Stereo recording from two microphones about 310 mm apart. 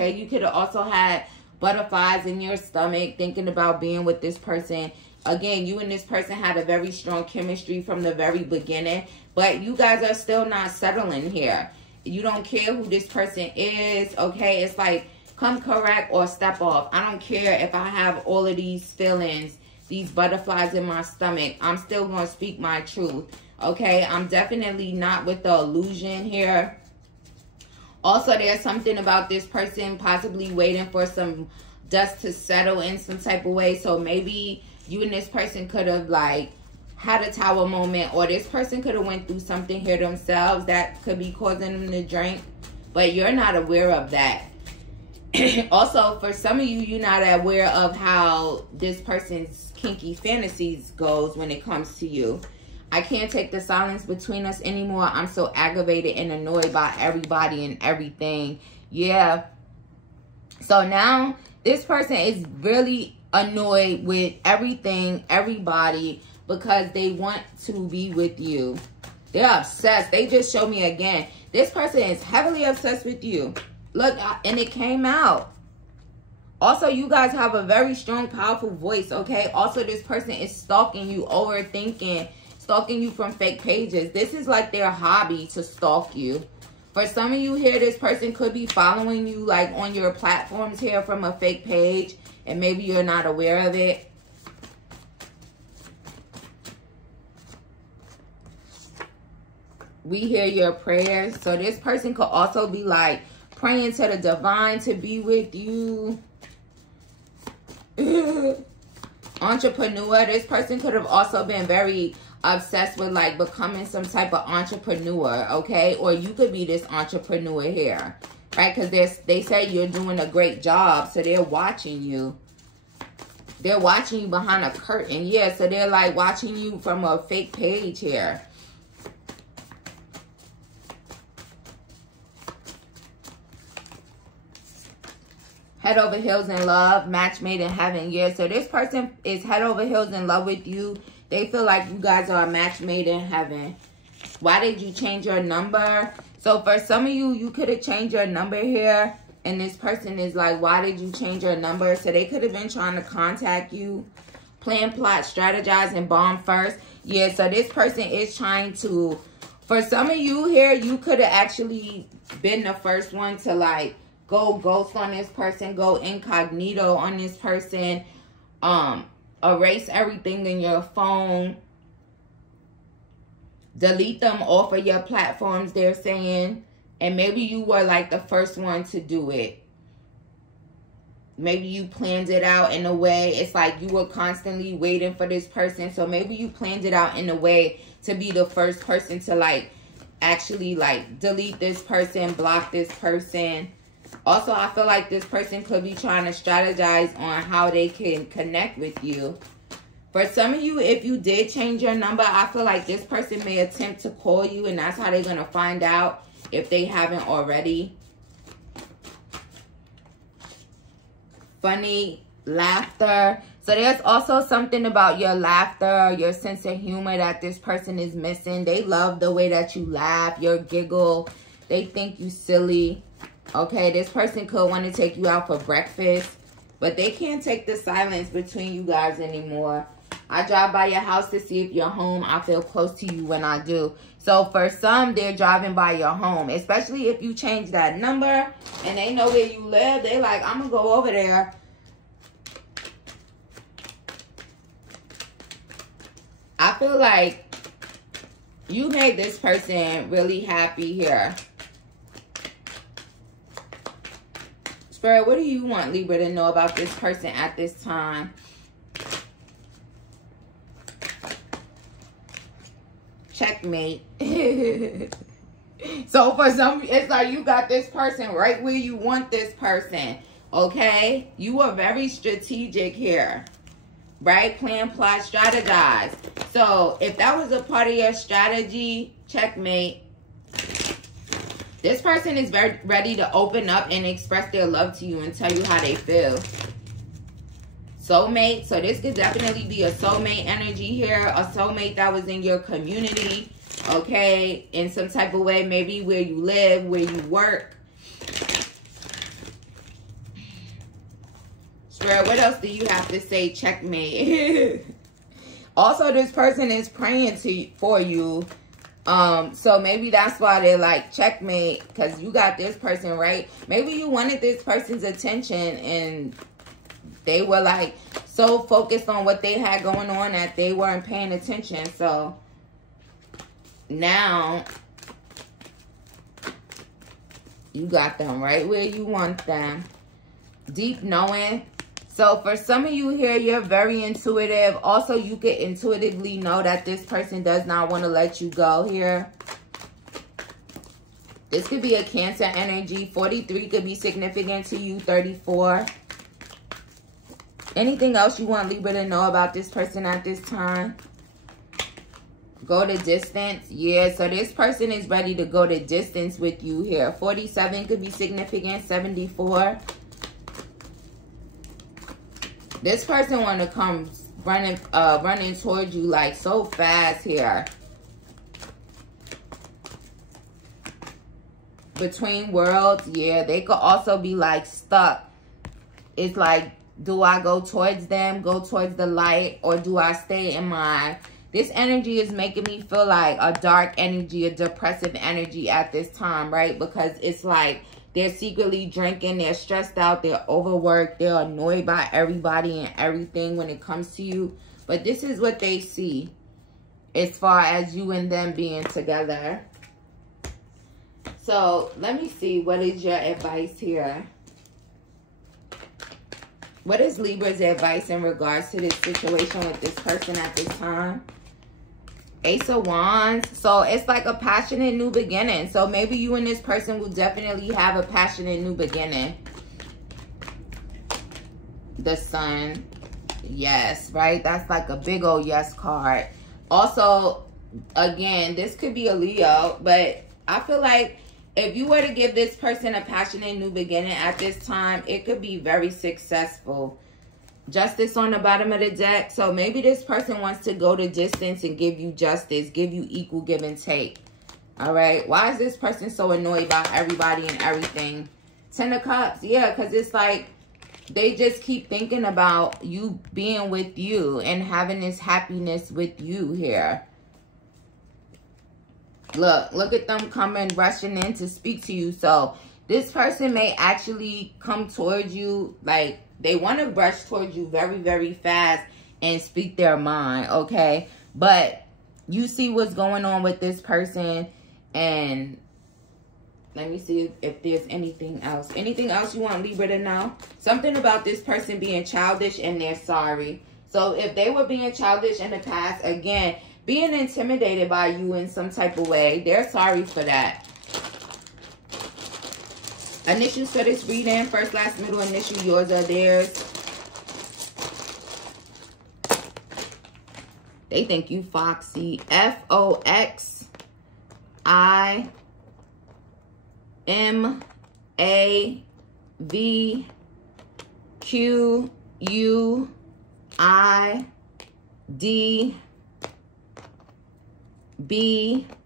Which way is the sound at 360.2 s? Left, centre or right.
Centre.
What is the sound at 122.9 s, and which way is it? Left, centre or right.
Chopping, centre.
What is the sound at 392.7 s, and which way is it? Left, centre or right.
Speech, centre.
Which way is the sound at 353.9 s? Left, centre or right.
Centre.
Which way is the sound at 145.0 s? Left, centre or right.
Centre.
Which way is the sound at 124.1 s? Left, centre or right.
Centre.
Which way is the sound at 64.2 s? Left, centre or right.
Centre.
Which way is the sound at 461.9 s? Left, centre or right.
Right.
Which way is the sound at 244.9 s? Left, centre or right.
Centre.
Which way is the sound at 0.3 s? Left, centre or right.
Right.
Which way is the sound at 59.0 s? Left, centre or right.
Centre.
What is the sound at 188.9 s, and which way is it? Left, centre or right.
Speech, centre.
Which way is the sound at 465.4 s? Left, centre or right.
Centre.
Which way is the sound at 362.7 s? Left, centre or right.
Centre.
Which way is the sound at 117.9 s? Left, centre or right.
Centre.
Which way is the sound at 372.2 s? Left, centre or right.
Centre.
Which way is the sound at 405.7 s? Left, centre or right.
Centre.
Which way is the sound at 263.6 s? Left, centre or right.
Centre.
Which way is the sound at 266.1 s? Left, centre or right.
Centre.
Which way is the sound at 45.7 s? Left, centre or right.
Centre.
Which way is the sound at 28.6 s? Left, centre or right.
Centre.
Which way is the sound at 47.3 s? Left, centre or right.
Centre.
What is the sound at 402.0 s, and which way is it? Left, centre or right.
Speech, centre.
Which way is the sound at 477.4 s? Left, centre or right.
Centre.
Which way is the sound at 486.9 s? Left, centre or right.
Centre.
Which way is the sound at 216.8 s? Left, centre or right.
Centre.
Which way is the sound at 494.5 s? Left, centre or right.
Right.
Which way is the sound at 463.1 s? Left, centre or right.
Centre.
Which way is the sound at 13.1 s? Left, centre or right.
Centre.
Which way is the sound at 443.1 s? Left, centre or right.
Centre.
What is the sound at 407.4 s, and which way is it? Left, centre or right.
Speech, centre.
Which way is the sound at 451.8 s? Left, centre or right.
Centre.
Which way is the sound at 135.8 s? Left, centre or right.
Centre.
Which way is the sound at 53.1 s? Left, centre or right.
Centre.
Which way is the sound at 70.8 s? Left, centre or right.
Centre.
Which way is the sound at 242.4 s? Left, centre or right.
Centre.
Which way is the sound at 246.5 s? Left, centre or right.
Centre.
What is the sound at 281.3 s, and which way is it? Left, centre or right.
Speech, right.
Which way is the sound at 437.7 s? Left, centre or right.
Centre.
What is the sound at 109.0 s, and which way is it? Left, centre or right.
Speech, centre.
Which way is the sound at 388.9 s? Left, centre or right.
Centre.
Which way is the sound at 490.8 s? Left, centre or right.
Centre.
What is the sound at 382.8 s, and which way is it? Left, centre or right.
Speech, centre.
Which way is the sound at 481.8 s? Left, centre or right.
Centre.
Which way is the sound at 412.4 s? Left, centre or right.
Centre.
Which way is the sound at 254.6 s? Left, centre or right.
Centre.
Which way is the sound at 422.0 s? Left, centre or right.
Centre.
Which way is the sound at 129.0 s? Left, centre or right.
Centre.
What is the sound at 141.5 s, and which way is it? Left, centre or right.
Speech, centre.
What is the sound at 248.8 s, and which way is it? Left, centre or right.
Speech, centre.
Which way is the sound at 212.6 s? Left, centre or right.
Centre.